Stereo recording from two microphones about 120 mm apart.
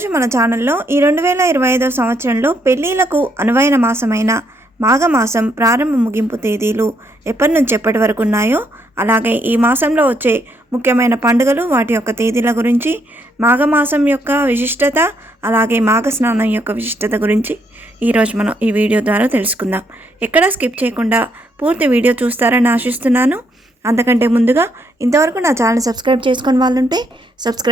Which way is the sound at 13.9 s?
15° right (ahead or behind).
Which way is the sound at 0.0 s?
25° right (ahead or behind).